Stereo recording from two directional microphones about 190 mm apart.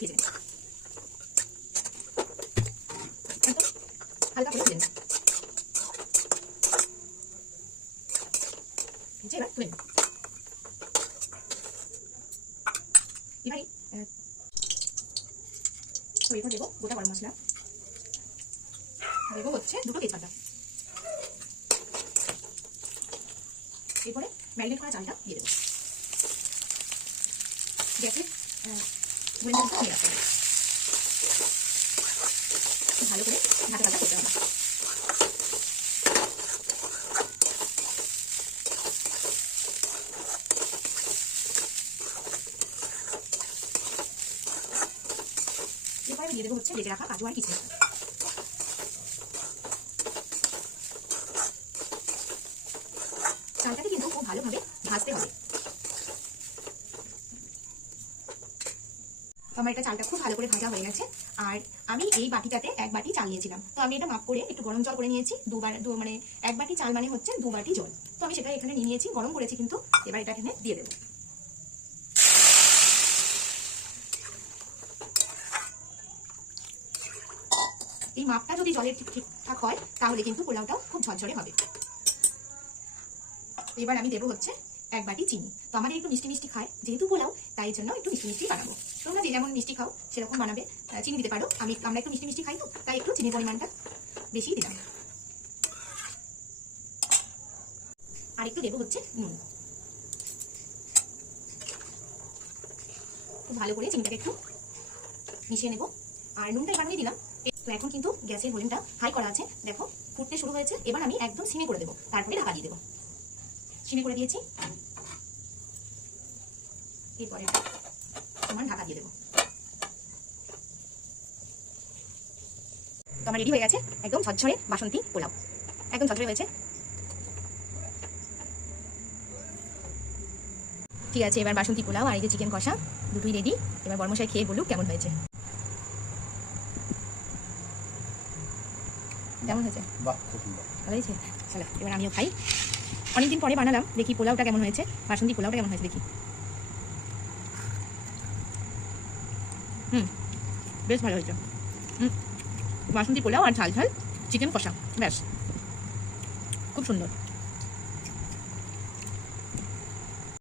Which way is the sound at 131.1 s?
Centre (ahead or behind).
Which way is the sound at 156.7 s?
5° left (ahead or behind).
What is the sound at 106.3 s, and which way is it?
Speech, 45° right (ahead or behind).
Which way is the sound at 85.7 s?
40° right (ahead or behind).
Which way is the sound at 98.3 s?
45° right (ahead or behind).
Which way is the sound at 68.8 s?
40° right (ahead or behind).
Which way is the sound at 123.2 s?
5° left (ahead or behind).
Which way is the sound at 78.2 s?
45° right (ahead or behind).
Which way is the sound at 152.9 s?
Centre (ahead or behind).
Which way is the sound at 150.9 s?
Centre (ahead or behind).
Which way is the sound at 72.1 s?
5° left (ahead or behind).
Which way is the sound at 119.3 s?
5° left (ahead or behind).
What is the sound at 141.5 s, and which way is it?
Speech, 5° left (ahead or behind).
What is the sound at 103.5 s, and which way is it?
Speech, 45° right (ahead or behind).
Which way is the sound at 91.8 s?
45° right (ahead or behind).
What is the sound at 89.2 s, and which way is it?
Speech, 45° right (ahead or behind).